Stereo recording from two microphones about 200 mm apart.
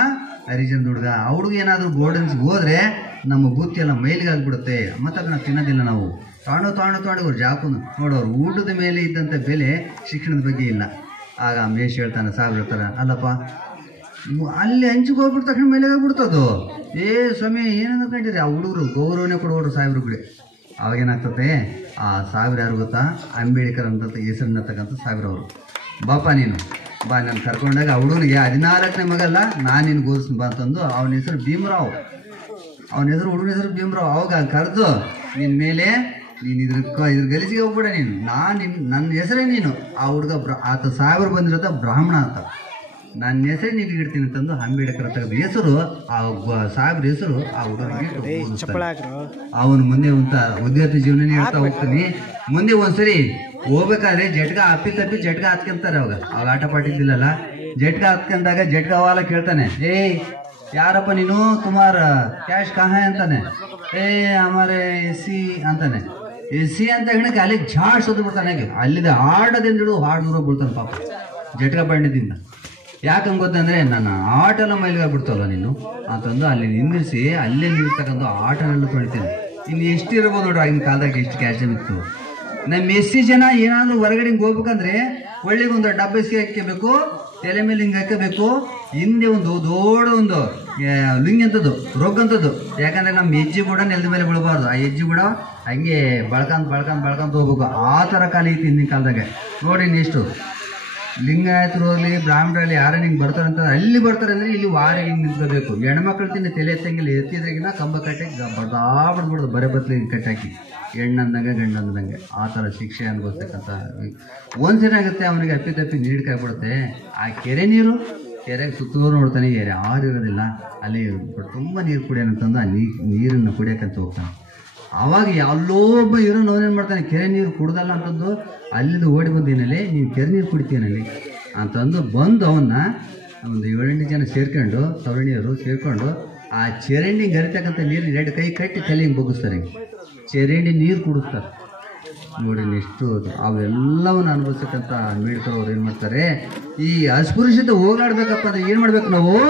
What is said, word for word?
ಹರಿಜನ್ ದುಡ್ಗ. ಅವ್ರಿಗೆ ಏನಾದರೂ ಗೋಲ್ಡನ್ಸ್ ಹೋದರೆ ನಮ್ಮ ಬೂತಿ ಎಲ್ಲ ಮೈಲಿಗಾಗ್ಬಿಡುತ್ತೆ, ಮತ್ತು ಅದನ್ನು ತಿನ್ನೋದಿಲ್ಲ ನಾವು. ತಾಣು ತಾಣು ತಾಣು ಅವ್ರು ಜಾಪನು ನೋಡೋರು ಊಟದ ಮೇಲೆ ಇದ್ದಂಥ ಬೆಲೆ ಶಿಕ್ಷಣದ ಬಗ್ಗೆ ಇಲ್ಲ. ಆಗ ಮೇಷ್ ಹೇಳ್ತಾನೆ, ಸಾಹೇಬ್ ಹೇಳ್ತಾರೆ, ಅಲ್ಲಪ್ಪ ಅಲ್ಲಿ ಹಂಚಿಗೆ ಹೋಗ್ಬಿಟ್ಟು ತಕ್ಷಣ ಮೈಲಿಗಾಗ್ಬಿಡ್ತದು. ಏ ಸ್ವಾಮಿ ಏನೇನು ಕಂಡಿರಿ ಆ ಹುಡುಗರು ಗೌರವನೇ ಕೊಡೋರು ಸಾಹೇಬ್ರುಗಳೇ. ಅವಾಗೇನಾಗ್ತದೆ, ಆ ಸಾವಿರ ಯಾರು ಗೊತ್ತಾ, ಅಂಬೇಡ್ಕರ್ ಅಂತ ಹೆಸರನ್ನ ತಕ್ಕಂಥ ಸಾವಿರವರು. ಬಾಪ ನೀನು ಬಾ, ನಾನು ಕರ್ಕೊಂಡಾಗ ಆ ಹುಡುಗನಿಗೆ ಹದಿನಾಲ್ಕನೇ ಮಗಲ್ಲ ನಾನು ನಿನ್ಗೆ ಓದಿಸ್ತೀನಿ ಬಾ ಅಂತಂದು ಅವನ ಹೆಸರು ಭೀಮರಾವ್, ಅವನ ಹೆಸರು ಹುಡುಗನ ಹೆಸರು ಭೀಮರಾವ್. ಅವಾಗ ಕರೆದು ನಿನ್ನ ಮೇಲೆ ನೀನು ಇದ್ರ ಇದ್ರ ಗಲೀಜಿಗೆ ಹೋಗ್ಬೇಡ ನೀನು, ನಾನು ನಿನ್ನ ನನ್ನ ಹೆಸರೇ ನೀನು. ಆ ಹುಡುಗ ಬ್ರ ಆತ ಸಾವಿರ ಬಂದಿರೋದ ಬ್ರಾಹ್ಮಣ ಅಂತ, ನನ್ನ ಹೆಸರೇ ನೀನು ಇಡ್ತೀನಿ ಅಂತಂದು ಅಂಬೇಡ್ಕರ್ ತೆಗೆದ ಹೆಸರು ಆ ಸಾಹೇಬ್ರ ಹೆಸರು ಆ ಹುಡುಗನಿಗೆ. ಅವನು ಮುಂದೆ ಅಂತ ವಿದ್ಯಾರ್ಥಿ ಜೀವನ ಹೇಳ್ತಾ ಹೋಗ್ತಾನೆ. ಮುಂದೆ ಒಂದ್ಸರಿ ಹೋಗ್ಬೇಕಾದ್ರೆ ಜಟ್ಗ ಅಪ್ಪಿ ತಪ್ಪಿ ಜಟ್ಗ ಹತ್ಕೊಂತಾರೆ. ಅವಾಗ ಅವಾಗ ಆಟ ಪಾಟಿದ್ದಿಲ್ಲಲ್ಲ, ಜಟ್ಗ ಹತ್ಕೊಂಡಾಗ ಜಟ್ಗ ವಾಲ ಕೇಳ್ತಾನೆ, ಏಯ್ ಯಾರಪ್ಪ ನೀನು, ತುಮಾರ ಕ್ಯಾಶ್ ಕಹಾ ಅಂತಾನೆ. ಏ ಅಮಾರೆ ಎಸಿ ಅಂತಾನೆ. ಎಸಿ ಅಂತ ಹೇಳಕ್ಕೆ ಅಲ್ಲಿ ಝಾಡ್ ಸೋದು ಬಿಡ್ತಾನೆ. ಅಲ್ಲಿದ್ದ ಆಟದಿಂದ ಹಿಡಿದು ಹಾಡು ದೂರ ಬಿಡ್ತಾನೆ ಪಾಪ ಜಟ್ಗ ಬಂಡಿದಿಂದ. ಯಾಕಂಗೆ ಗೊತ್ತಂದ್ರೆ ನನ್ನ ಆಟ ಎಲ್ಲ ಮೈಲಿಗಾಗ್ಬಿಡ್ತಲ್ಲ ನೀನು ಅಂತಂದು ಅಲ್ಲಿ ನಿಂದಿರಿಸಿ ಅಲ್ಲೇ ನಿಲ್ತಕ್ಕಂಥ ಆಟನೆಲ್ಲ ತೊಳಿತೇನೆ. ಇನ್ನು ಎಷ್ಟಿರ್ಬೋದು ನೋಡ್ರಿ ಆಗಿನ ಕಾಲದಾಗ ಎಷ್ಟು ಕ್ಯಾಶ್ ಇತ್ತು. ನಮ್ಮ ಎಸ್ ಸಿ ಜನ ಏನಾದರೂ ಹೊರಗಡೆ ಹಿಂಗೆ ಹೋಗ್ಬೇಕಂದ್ರೆ ಒಳ್ಳೆಗೆ ಒಂದು ಡಬ್ಬ ಇಸ್ಕೆ ಹಾಕಬೇಕು, ತಲೆ ಮೇಲೆ ಹಿಂಗೆ ಹಾಕಬೇಕು, ಹಿಂದೆ ಒಂದು ದೊಡ್ಡ ಒಂದು ಲಿಂಗ್ ಅಂತದ್ದು ರೊಗ್ಗಂಥದ್ದು. ಯಾಕಂದ್ರೆ ನಮ್ಮ ಹೆಜ್ಜೆ ಕೂಡ ನೆಲದ ಮೇಲೆ ಬಿಡಬಾರ್ದು, ಆ ಹೆಜ್ಜೆ ಕೂಡ ಹಂಗೆ ಬಳ್ಕಂತ ಬಳ್ಕಂತ ಬಳ್ಕಂತ ಹೋಗ್ಬೇಕು. ಆ ಥರ ಕಾಲ ಐತಿ ಹಿಂದಿನ ಕಾಲದಾಗ. ನೋಡಿ ಇನ್ನೆಷ್ಟು ಲಿಂಗಾಯತರು ಹೋಗ್ಲಿ ಬ್ರಾಹ್ಮಣರಲ್ಲಿ ಯಾರ ಹಿಂಗೆ ಬರ್ತಾರೆ ಅಂತಂದ್ರೆ ಅಲ್ಲಿ ಬರ್ತಾರೆ ಅಂದರೆ ಇಲ್ಲಿ ವಾರ ಹಿಂಗೆ ನಿಂತ್ಕೋಬೇಕು. ಹೆಣ್ಮಕ್ಳು ತಿನ್ನ ತಲೆ ಎತ್ತಂಗಿಲ್ಲ, ಎತ್ತಿದ್ರಾಗಿನ ಕಂಬ ಕಟ್ಟಾಕಿ ಬರ್ದಾ ಬಿಡ್ಬಿಡ್ದು, ಬರೆ ಬತ್ಲಿ ಕಟ್ಟಾಕಿ ಹೆಣ್ಣಂದಂಗೆ ಗಂಡಂದಂಗೆ ಆ ಥರ ಶಿಕ್ಷೆ ಅನ್ಬೋಸ್ತಕ್ಕಂಥ. ಒಂದ್ಸೇನಾಗುತ್ತೆ ಅವನಿಗೆ ಅಪ್ಪಿ ತಪ್ಪಿ ನೀರು ಕಾಯ್ಬಿಡುತ್ತೆ. ಆ ಕೆರೆ ನೀರು ಕೆರೆಗೆ ಸುತ್ತೂರು ನೋಡ್ತಾನೆ, ಕೆರೆ ಆರಿರೋದಿಲ್ಲ, ಅಲ್ಲಿ ತುಂಬ ನೀರು ಕುಡಿಯೋಣಂತಂದು ಆ ನೀರು ನೀರನ್ನು ಕುಡಿಯೋಕ್ಕಂತ ಹೋಗ್ತಾನೆ. ಆವಾಗ ಎಲ್ಲೋ ಒಬ್ಬ ಇರೋನು ಅವನೇನು ಮಾಡ್ತಾನೆ, ಕೆರೆ ನೀರು ಕುಡ್ದಲ್ಲ ಅಂತಂದು ಅಲ್ಲಿಂದ ಓಡಿ ಬಂದೇನಲ್ಲಿ ನೀನು ಕೆರೆ ನೀರು ಕುಡಿತೀನಲ್ಲಿ ಅಂತಂದು ಬಂದು ಅವನ್ನ ಒಂದು ಏಳೆಂಟು ಜನ ಸೇರ್ಕೊಂಡು ಸವರ್ಣಿಯರು ಸೇರ್ಕೊಂಡು ಆ ಚರಂಡಿ ಗರಿತಕ್ಕಂಥ ನೀರು ಎರಡು ಕೈ ಕಟ್ಟಿ ತಲೆ ಹಿಂಗೆ ಬಗ್ಗಿಸ್ತಾರೆ, ಚರಂಡಿ ನೀರು ಕುಡಿಸ್ತಾರೆ. ನೋಡಿ ಎಷ್ಟು ಅವೆಲ್ಲವನ್ನು ಅನುಭವಿಸ್ತಕ್ಕಂಥ ಅಂಬೇಡ್ಕರ್ ಅವ್ರು ಏನು ಮಾಡ್ತಾರೆ, ಈ ಅಸ್ಪೃಶ್ಯತೆ ಹೋಗ್ಲಾಡ್ಬೇಕಪ್ಪ ಅಂದ್ರೆ ಏನು ಮಾಡ್ಬೇಕು ನಾವು?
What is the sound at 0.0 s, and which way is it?
A man's voice, 45° right (ahead or behind).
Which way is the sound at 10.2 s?
50° right (ahead or behind).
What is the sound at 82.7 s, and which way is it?
A man's voice, 50° right (ahead or behind).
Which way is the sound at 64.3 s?
40° right (ahead or behind).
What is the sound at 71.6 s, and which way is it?
A man's voice, 45° right (ahead or behind).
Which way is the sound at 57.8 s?
45° right (ahead or behind).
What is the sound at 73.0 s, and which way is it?
A man's voice, 45° right (ahead or behind).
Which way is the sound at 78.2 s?
45° right (ahead or behind).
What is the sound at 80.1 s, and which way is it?
A man's voice, 50° right (ahead or behind).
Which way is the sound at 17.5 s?
60° right (ahead or behind).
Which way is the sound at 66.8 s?
45° right (ahead or behind).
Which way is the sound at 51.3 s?
5° left (ahead or behind).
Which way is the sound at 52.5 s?
50° right (ahead or behind).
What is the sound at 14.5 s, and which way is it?
A man's voice, 50° right (ahead or behind).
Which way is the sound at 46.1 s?
50° right (ahead or behind).